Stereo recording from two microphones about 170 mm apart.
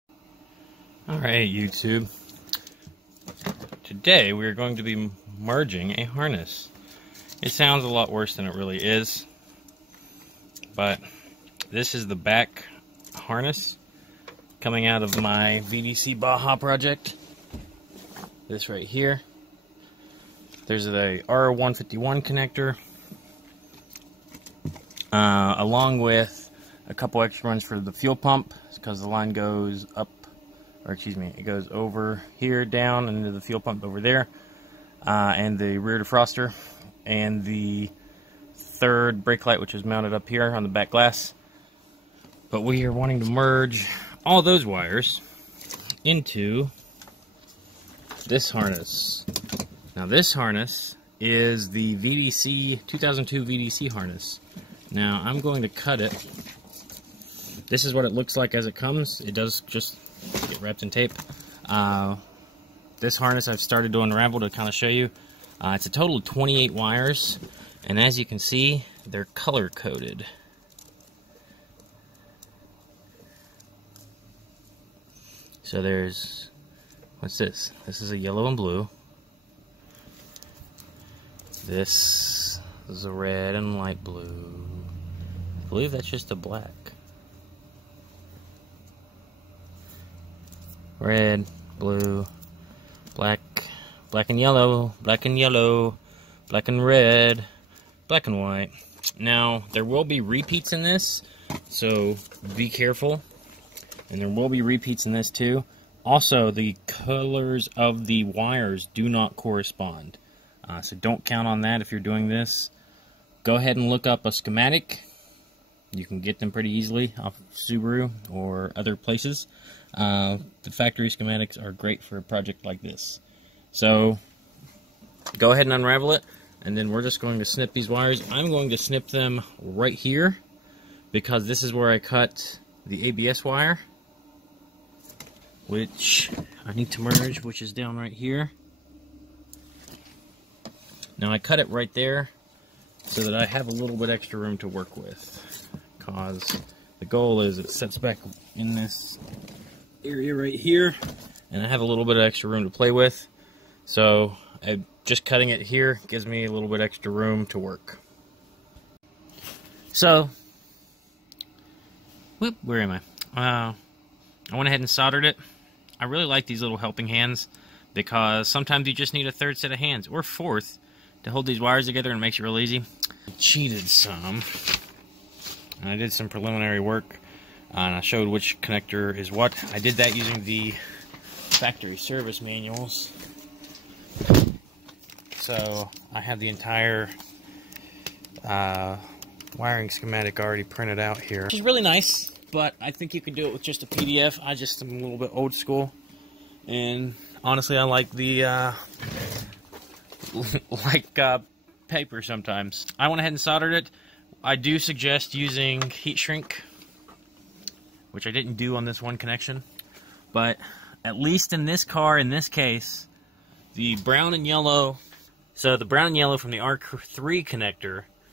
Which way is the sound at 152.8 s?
15° right (ahead or behind).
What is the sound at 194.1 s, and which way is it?
Speech, 30° right (ahead or behind).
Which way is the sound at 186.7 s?
10° right (ahead or behind).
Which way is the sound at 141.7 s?
10° right (ahead or behind).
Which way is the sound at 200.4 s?
15° right (ahead or behind).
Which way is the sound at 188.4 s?
15° right (ahead or behind).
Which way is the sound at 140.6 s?
30° right (ahead or behind).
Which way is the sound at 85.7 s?
30° right (ahead or behind).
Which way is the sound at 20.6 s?
25° right (ahead or behind).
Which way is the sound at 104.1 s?
45° right (ahead or behind).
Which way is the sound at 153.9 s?
30° right (ahead or behind).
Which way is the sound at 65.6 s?
30° right (ahead or behind).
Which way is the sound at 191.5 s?
45° right (ahead or behind).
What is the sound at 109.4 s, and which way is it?
Speech, 30° right (ahead or behind).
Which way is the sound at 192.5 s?
65° right (ahead or behind).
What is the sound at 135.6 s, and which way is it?
Speech, 5° right (ahead or behind).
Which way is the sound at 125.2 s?
20° right (ahead or behind).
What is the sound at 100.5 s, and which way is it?
Speech, 25° right (ahead or behind).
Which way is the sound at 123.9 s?
20° right (ahead or behind).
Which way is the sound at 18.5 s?
25° right (ahead or behind).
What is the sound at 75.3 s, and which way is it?
Speech, 30° right (ahead or behind).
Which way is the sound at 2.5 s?
25° right (ahead or behind).